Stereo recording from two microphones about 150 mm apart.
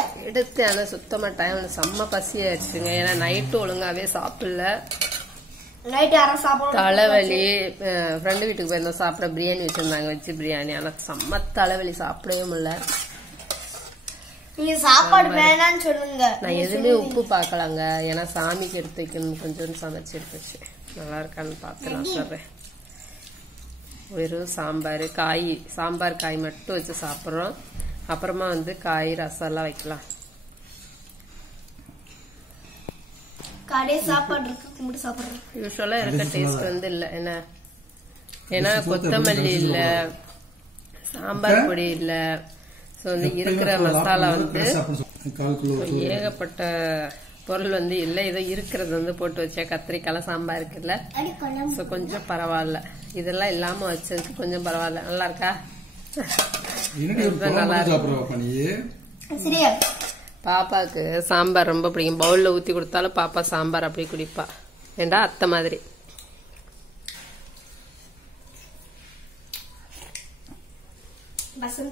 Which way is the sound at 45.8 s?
10° right (ahead or behind).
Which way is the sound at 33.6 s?
Centre (ahead or behind).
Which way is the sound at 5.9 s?
Centre (ahead or behind).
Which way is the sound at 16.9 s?
25° right (ahead or behind).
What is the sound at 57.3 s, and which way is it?
A woman's voice, 10° right (ahead or behind).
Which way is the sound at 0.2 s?
20° right (ahead or behind).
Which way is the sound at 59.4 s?
15° left (ahead or behind).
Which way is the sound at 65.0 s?
15° right (ahead or behind).